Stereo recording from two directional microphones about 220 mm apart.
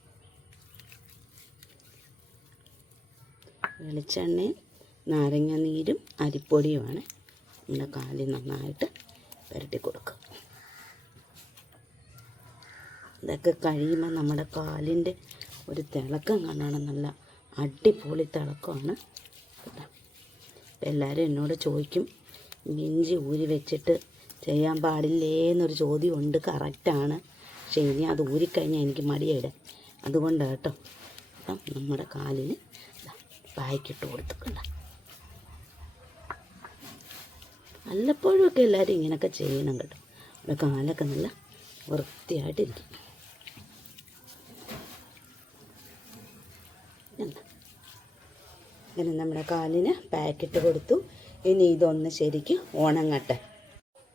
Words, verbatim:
വെളിച്ചെണ്ണയും നാരങ്ങ നീരും അരിപ്പൊടിയുമാണ് നമ്മുടെ കാലിൽ നന്നായിട്ട് പുരട്ടി കൊടുക്കുക. ഇതൊക്കെ കഴിയുമ്പോൾ നമ്മുടെ കാലിൻ്റെ ഒരു തിളക്കം കാണണം, നല്ല അടിപൊളി തിളക്കമാണ്. എല്ലാവരും എന്നോട് ചോദിക്കും ഇഞ്ചി ഊരി വെച്ചിട്ട് ചെയ്യാൻ പാടില്ലേ എന്നൊരു ചോദ്യമുണ്ട്. കറക്റ്റാണ്, പക്ഷേ ഇനി അത് ഊരിക്കഴിഞ്ഞാൽ എനിക്ക് മടിയായിടാം. അതുകൊണ്ടാണ് കേട്ടോ നമ്മുടെ കാലിന് പായ്ക്കിട്ട് കൊടുത്തിട്ടുണ്ട്. വല്ലപ്പോഴും ഒക്കെ എല്ലാവരും ഇങ്ങനെയൊക്കെ ചെയ്യണം കേട്ടോ. നമ്മുടെ കാലൊക്കെ നല്ല വൃത്തിയായിട്ടിരിക്കും. അങ്ങനെ നമ്മുടെ കാലിന് പാക്കിട്ട് കൊടുത്തു. ഇനി ഇതൊന്ന് ശരിക്കും ഉണങ്ങട്ടെ.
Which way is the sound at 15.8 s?
Centre (ahead or behind).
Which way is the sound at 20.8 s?
5° left (ahead or behind).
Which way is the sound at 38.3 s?
Centre (ahead or behind).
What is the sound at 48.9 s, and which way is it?
Speech, 5° left (ahead or behind).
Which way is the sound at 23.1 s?
5° right (ahead or behind).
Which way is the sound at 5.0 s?
5° left (ahead or behind).